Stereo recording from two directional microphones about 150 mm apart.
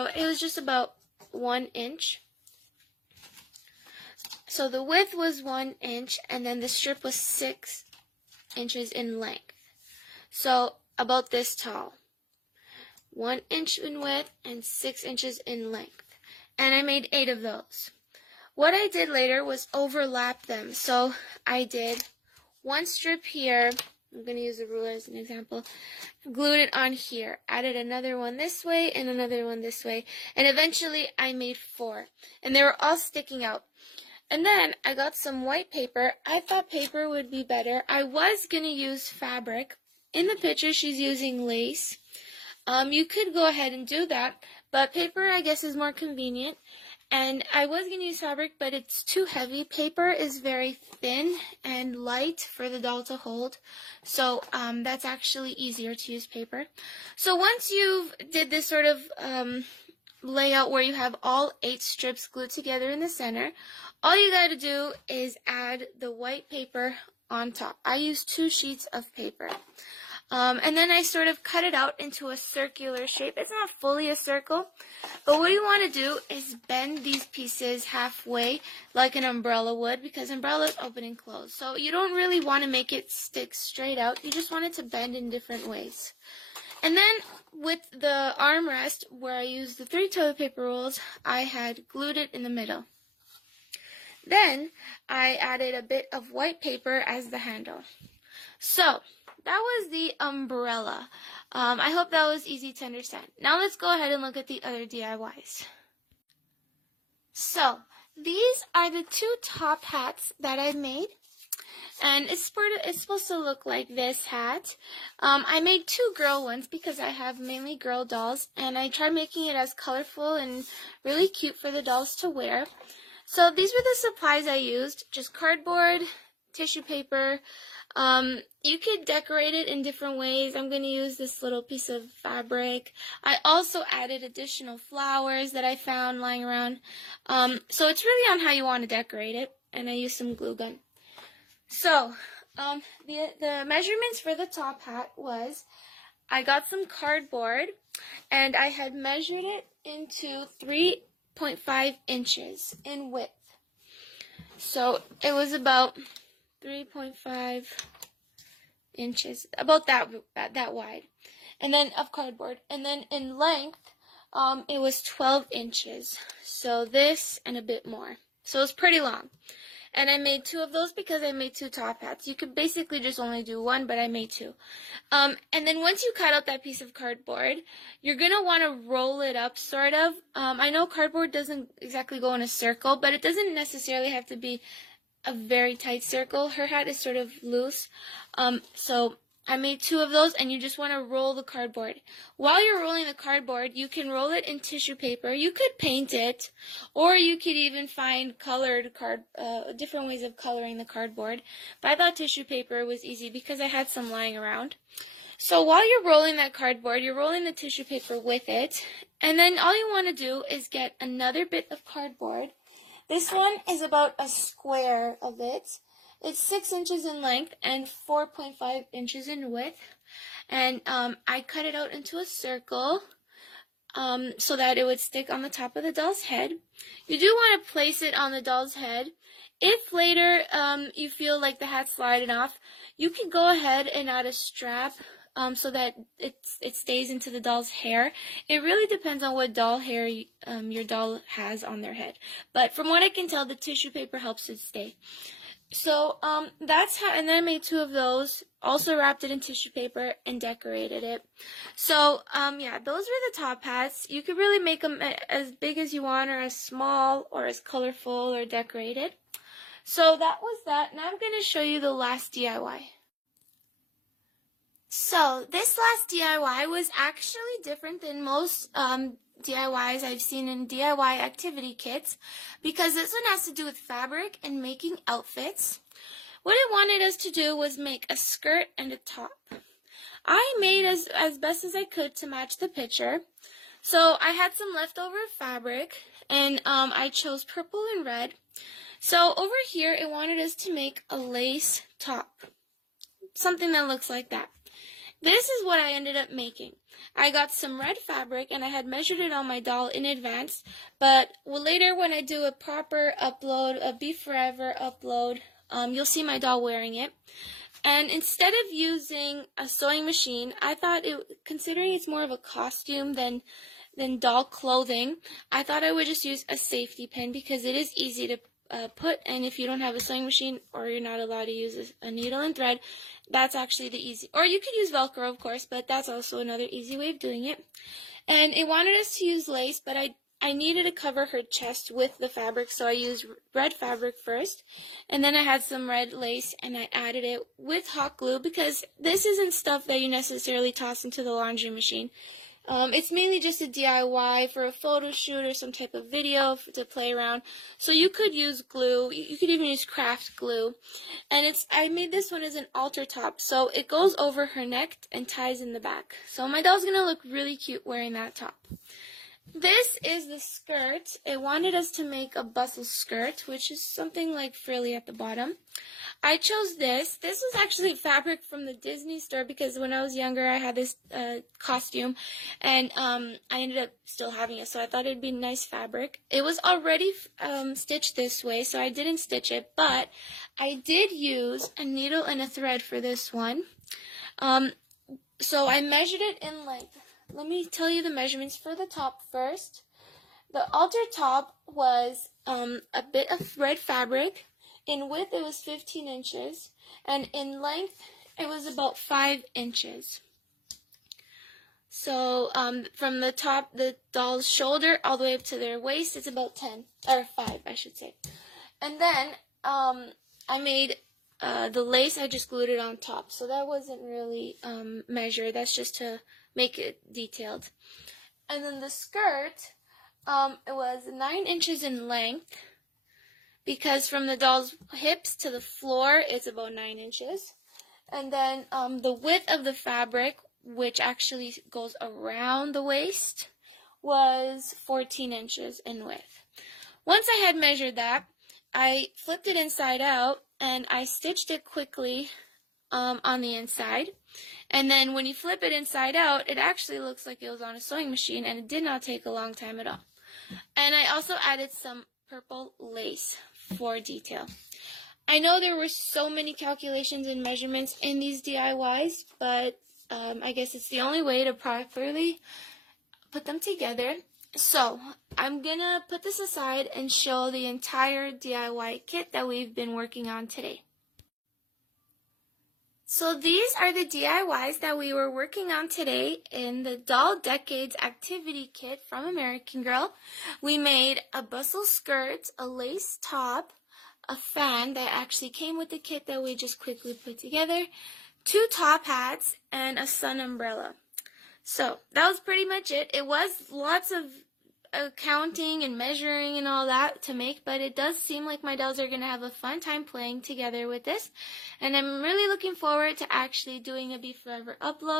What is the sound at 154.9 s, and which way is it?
A woman's voice, centre (ahead or behind).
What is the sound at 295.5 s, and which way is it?
Speech, 40° right (ahead or behind).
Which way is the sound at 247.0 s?
40° right (ahead or behind).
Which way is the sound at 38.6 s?
25° right (ahead or behind).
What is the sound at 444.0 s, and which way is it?
A woman's voice, 40° right (ahead or behind).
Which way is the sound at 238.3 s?
40° right (ahead or behind).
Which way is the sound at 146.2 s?
10° right (ahead or behind).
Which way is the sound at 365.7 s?
35° right (ahead or behind).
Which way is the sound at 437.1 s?
40° right (ahead or behind).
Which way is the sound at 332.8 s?
30° right (ahead or behind).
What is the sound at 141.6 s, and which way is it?
A woman's voice, 20° right (ahead or behind).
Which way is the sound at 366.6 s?
30° right (ahead or behind).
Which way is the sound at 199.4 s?
40° right (ahead or behind).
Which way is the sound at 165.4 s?
35° right (ahead or behind).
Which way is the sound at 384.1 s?
35° right (ahead or behind).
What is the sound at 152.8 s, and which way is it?
A woman's voice, 50° right (ahead or behind).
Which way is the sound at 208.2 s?
45° right (ahead or behind).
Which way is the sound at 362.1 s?
25° right (ahead or behind).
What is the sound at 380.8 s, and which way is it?
A woman's voice, 60° right (ahead or behind).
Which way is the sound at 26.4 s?
25° right (ahead or behind).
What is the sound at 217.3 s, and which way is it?
A woman's voice, 35° right (ahead or behind).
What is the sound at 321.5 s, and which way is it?
A woman's voice, 40° right (ahead or behind).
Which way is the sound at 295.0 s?
45° right (ahead or behind).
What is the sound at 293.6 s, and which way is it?
Speech, 35° right (ahead or behind).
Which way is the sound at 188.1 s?
35° right (ahead or behind).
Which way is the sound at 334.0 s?
25° right (ahead or behind).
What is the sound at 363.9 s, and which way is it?
A woman's voice, 40° right (ahead or behind).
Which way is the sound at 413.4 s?
40° right (ahead or behind).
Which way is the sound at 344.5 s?
55° right (ahead or behind).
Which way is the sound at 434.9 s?
50° right (ahead or behind).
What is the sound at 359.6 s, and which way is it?
A woman's voice, 30° right (ahead or behind).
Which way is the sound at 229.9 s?
35° right (ahead or behind).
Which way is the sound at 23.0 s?
20° right (ahead or behind).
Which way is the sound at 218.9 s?
40° right (ahead or behind).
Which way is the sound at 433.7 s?
45° right (ahead or behind).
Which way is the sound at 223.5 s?
35° right (ahead or behind).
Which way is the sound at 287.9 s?
30° right (ahead or behind).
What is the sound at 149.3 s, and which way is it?
Speech, 50° right (ahead or behind).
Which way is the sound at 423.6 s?
30° right (ahead or behind).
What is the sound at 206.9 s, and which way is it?
A woman's voice, 35° right (ahead or behind).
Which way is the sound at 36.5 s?
45° right (ahead or behind).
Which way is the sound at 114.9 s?
30° right (ahead or behind).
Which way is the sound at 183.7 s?
30° right (ahead or behind).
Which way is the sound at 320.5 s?
25° right (ahead or behind).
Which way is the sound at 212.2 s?
50° right (ahead or behind).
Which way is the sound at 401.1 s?
35° right (ahead or behind).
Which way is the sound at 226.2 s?
35° right (ahead or behind).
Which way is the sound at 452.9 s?
35° right (ahead or behind).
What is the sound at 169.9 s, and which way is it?
A woman's voice, 30° right (ahead or behind).